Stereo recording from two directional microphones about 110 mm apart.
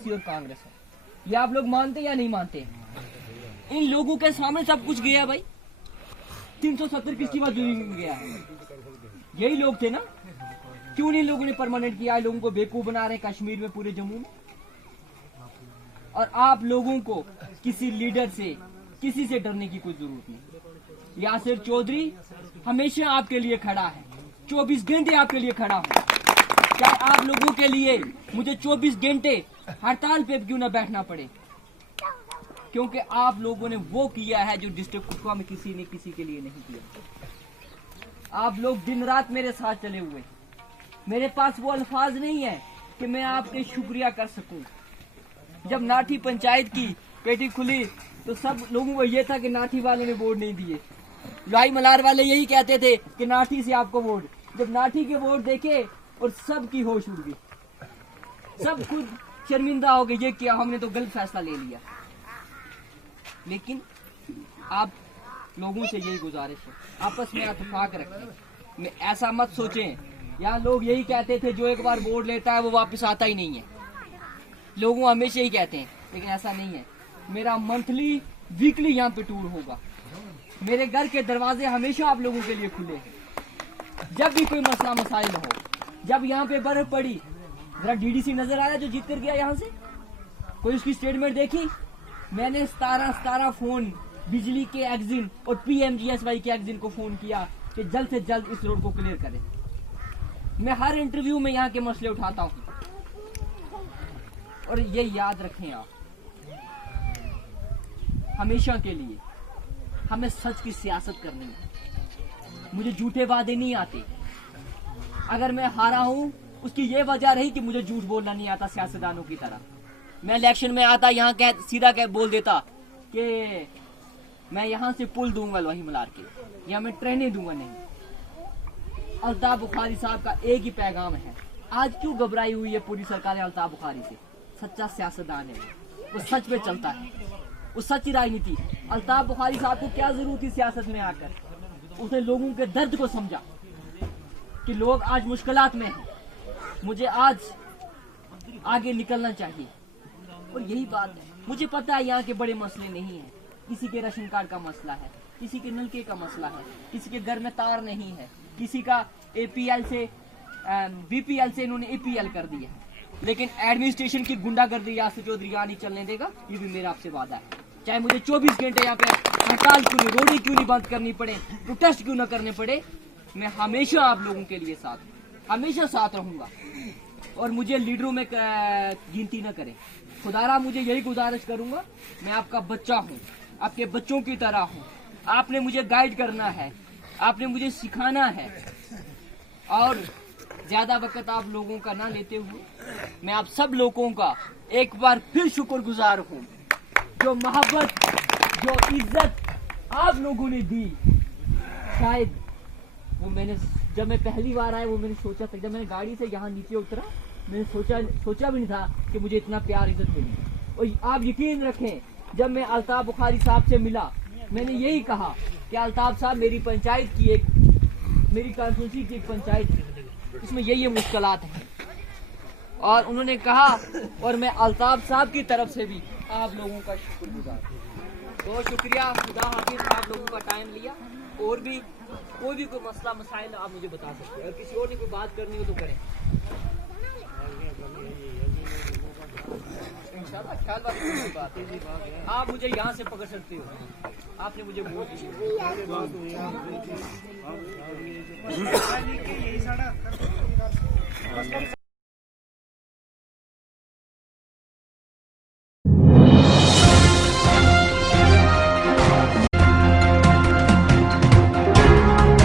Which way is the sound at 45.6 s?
20° left (ahead or behind).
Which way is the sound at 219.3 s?
25° left (ahead or behind).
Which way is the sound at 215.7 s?
25° left (ahead or behind).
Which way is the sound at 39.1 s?
20° left (ahead or behind).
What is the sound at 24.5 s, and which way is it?
Speech, 40° left (ahead or behind).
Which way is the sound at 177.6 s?
40° left (ahead or behind).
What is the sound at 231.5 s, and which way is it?
A man's voice, 30° left (ahead or behind).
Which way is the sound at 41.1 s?
15° left (ahead or behind).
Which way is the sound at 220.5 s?
30° left (ahead or behind).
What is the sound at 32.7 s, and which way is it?
A man's voice, 45° left (ahead or behind).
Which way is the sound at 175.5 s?
40° left (ahead or behind).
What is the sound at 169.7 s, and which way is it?
Speech, 25° right (ahead or behind).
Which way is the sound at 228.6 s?
30° left (ahead or behind).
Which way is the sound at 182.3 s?
35° left (ahead or behind).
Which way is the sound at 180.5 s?
30° left (ahead or behind).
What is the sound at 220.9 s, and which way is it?
Speech, 10° left (ahead or behind).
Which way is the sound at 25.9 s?
15° right (ahead or behind).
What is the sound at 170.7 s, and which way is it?
Speech, 30° left (ahead or behind).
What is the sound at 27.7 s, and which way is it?
A man's voice, 40° left (ahead or behind).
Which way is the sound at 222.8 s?
30° left (ahead or behind).